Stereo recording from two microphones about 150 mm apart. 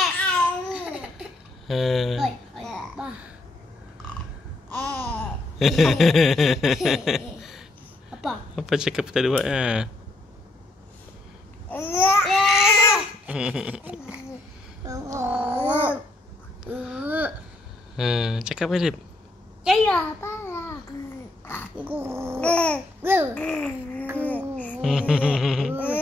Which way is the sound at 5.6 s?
Centre (ahead or behind).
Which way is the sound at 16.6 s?
10° right (ahead or behind).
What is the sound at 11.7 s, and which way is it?
Babbling, 15° left (ahead or behind).